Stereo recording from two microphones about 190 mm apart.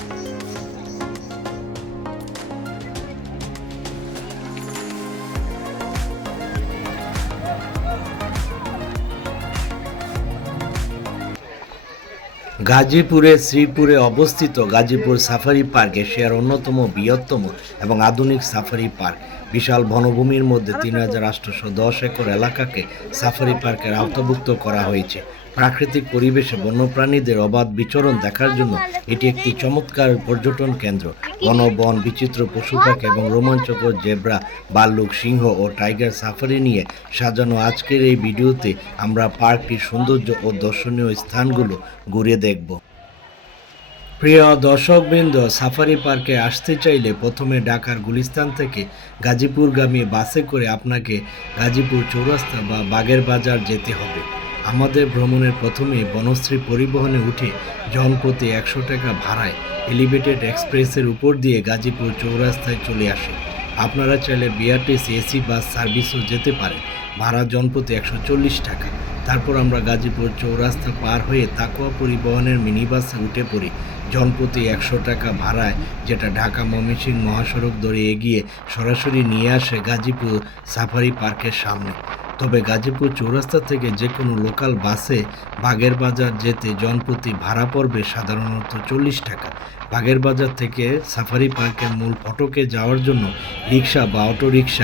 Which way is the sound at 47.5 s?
60° left (ahead or behind).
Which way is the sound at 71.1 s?
55° left (ahead or behind).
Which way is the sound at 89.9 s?
60° left (ahead or behind).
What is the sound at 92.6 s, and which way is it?
Speech, 55° left (ahead or behind).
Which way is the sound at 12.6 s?
60° left (ahead or behind).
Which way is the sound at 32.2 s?
60° left (ahead or behind).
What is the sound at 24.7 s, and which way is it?
Speech, 60° left (ahead or behind).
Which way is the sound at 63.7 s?
55° left (ahead or behind).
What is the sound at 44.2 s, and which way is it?
Speech, 60° left (ahead or behind).